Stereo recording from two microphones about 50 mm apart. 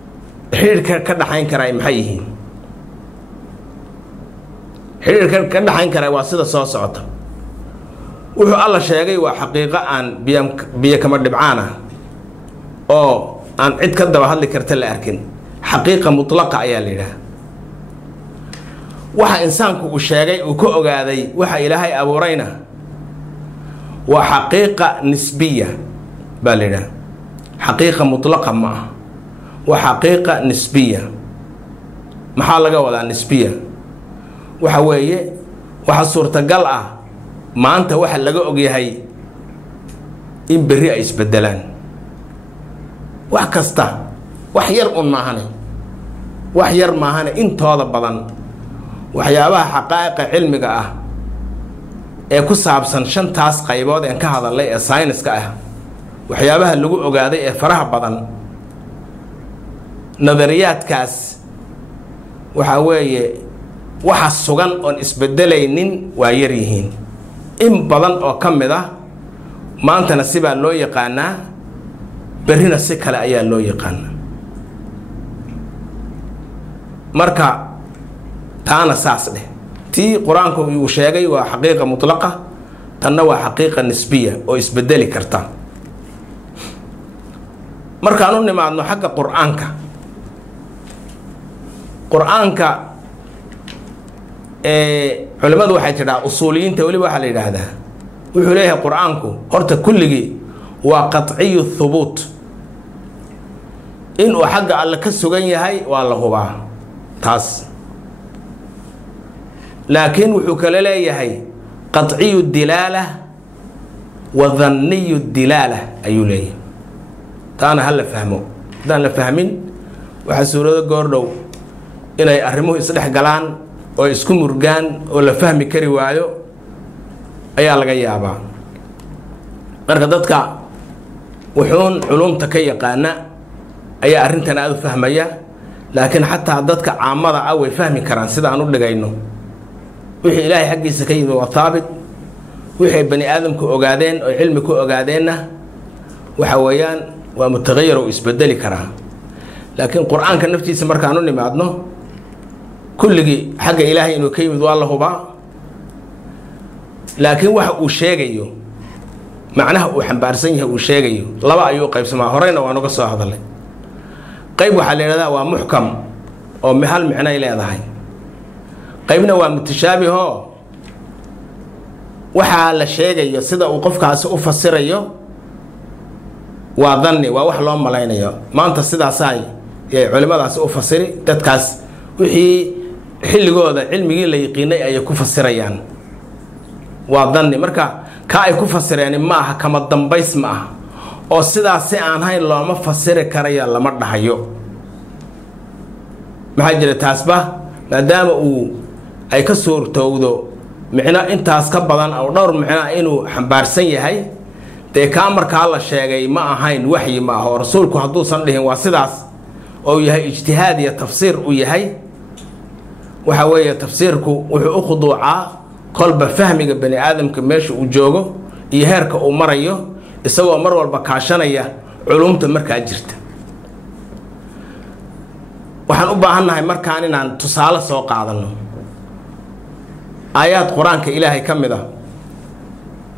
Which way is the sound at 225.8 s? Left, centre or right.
Right.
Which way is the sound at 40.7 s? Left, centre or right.
Right.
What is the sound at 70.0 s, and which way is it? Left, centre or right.
A man's voice, right.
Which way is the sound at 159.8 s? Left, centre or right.
Right.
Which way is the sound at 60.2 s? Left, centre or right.
Right.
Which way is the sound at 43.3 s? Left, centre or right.
Right.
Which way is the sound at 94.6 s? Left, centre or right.
Right.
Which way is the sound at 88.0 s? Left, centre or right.
Right.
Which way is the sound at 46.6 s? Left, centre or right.
Right.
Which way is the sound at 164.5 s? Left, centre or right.
Right.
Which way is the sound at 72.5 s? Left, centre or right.
Right.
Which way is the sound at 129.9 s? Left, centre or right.
Right.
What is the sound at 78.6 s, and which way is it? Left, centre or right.
A man's voice, right.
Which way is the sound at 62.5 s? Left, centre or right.
Right.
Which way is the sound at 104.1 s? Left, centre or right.
Right.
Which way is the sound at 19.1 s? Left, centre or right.
Right.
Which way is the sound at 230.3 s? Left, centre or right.
Right.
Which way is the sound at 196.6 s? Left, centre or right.
Right.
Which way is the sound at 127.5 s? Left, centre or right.
Right.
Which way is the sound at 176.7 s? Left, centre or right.
Right.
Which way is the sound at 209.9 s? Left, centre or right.
Right.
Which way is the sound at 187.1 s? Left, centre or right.
Right.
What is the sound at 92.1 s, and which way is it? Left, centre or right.
A man's voice, right.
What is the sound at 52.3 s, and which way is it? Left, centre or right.
A man's voice, right.